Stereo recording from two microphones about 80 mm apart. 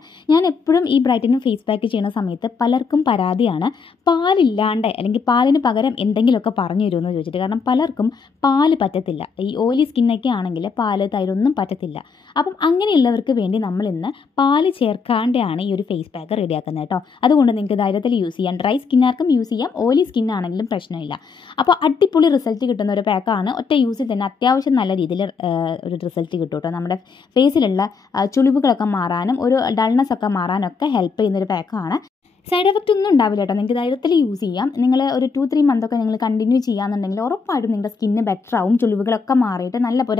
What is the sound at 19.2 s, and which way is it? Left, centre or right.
Speech, left.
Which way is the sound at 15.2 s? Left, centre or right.
Left.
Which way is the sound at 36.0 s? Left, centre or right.
Left.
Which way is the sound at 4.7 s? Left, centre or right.
Left.